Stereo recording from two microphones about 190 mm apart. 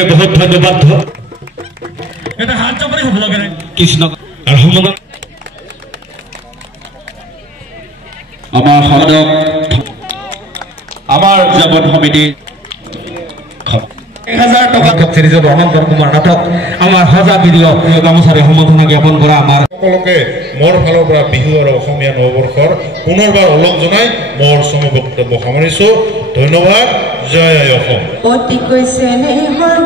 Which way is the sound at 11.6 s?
75° right (ahead or behind).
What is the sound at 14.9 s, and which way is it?
A man's voice, 70° right (ahead or behind).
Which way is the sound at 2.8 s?
80° right.